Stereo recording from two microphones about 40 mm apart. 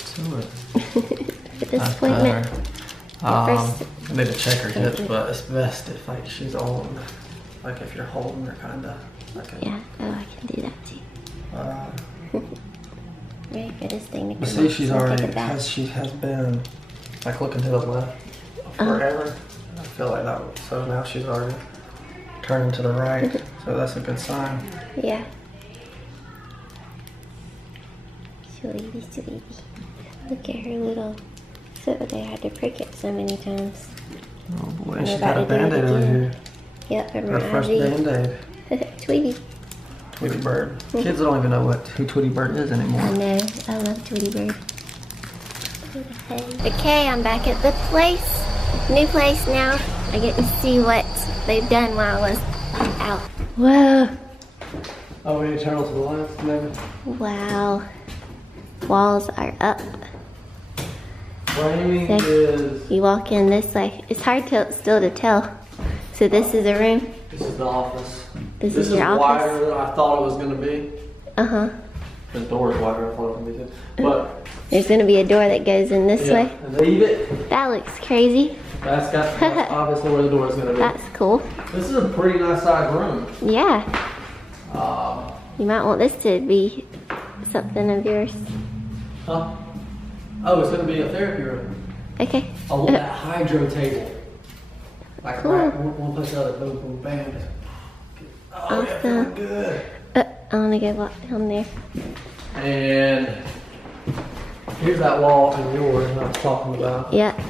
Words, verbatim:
to it. For disappointment. Um, I made a check her hips, but it's best if like she's on, like if you're holding her kind of. Okay. Yeah, oh, I can do that too. Uh, Very goodest thing to come see, she's already, has, she has been like looking to the left forever. Uh-huh. I feel like that, so now she's already turning to the right, so that's a good sign. Yeah. Sweetie, sweetie. Look at her little foot. They had to prick it so many times. Oh boy, she's got a band-aid over here. Yep, from her, her first band-aid. Tweety. Tweety Bird. Mm-hmm. Kids don't even know what who Tweety Bird is anymore. I know. I love Tweety Bird. Okay, I'm back at the place. New place now. I get to see what they've done while I was out. Whoa. Oh, we need to turn on some lights, maybe? Wow. Walls are up. Framing so is... You walk in this way. It's hard to still to tell. So this is a room? This is the office. This, this is your is office? Wider than I thought it was going to be. Uh-huh. The door is wider than I thought it was going to be. But there's going to be a door that goes in this yeah, way. And leave it. That looks crazy. That's, got, that's obviously where the door is going to be. That's cool. This is a pretty nice sized room. Yeah. Um, you might want this to be something of yours. Huh? Oh, it's going to be a therapy room. Okay. I want that hydro table. Like cool. Right, one place out of boom, boom, bam. Oh, awesome. Yeah, good. Uh, I want to go walk down there. And here's that wall in yours that I was talking about. Yeah.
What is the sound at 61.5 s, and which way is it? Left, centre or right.
A man's voice, centre.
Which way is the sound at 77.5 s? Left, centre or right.
Left.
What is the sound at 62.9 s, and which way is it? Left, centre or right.
A woman's voice, centre.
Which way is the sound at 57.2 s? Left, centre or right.
Left.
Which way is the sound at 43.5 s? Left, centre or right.
Centre.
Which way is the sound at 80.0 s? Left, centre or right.
Centre.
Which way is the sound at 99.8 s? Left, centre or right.
Centre.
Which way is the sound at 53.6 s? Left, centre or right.
Left.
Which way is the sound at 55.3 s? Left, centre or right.
Centre.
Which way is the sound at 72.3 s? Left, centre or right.
Centre.